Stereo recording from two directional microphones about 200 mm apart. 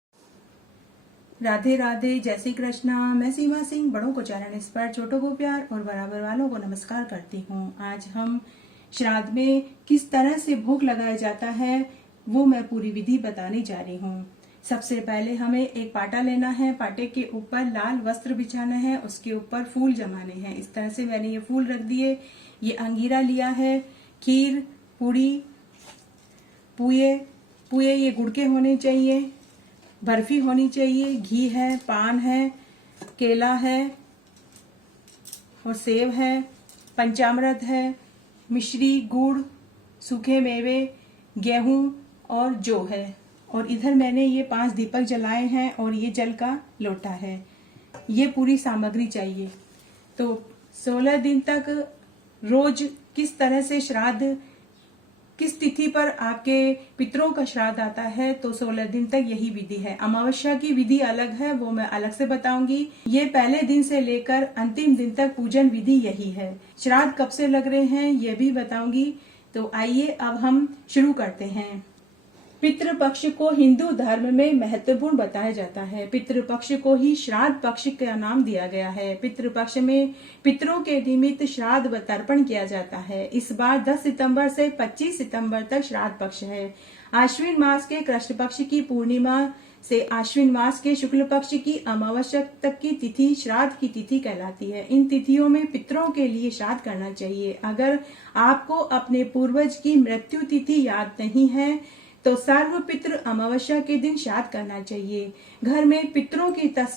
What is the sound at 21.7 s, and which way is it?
Speech, 60° left (ahead or behind).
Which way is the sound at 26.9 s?
55° left (ahead or behind).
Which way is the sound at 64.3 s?
50° left (ahead or behind).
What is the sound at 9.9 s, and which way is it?
A woman's voice, 50° left (ahead or behind).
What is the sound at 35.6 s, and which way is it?
Speech, 55° left (ahead or behind).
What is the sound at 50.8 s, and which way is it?
Speech, 55° left (ahead or behind).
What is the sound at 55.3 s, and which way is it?
Speech, 55° left (ahead or behind).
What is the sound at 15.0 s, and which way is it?
A woman's voice, 55° left (ahead or behind).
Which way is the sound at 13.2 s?
50° left (ahead or behind).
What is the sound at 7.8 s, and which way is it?
A woman's voice, 55° left (ahead or behind).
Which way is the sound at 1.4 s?
50° left (ahead or behind).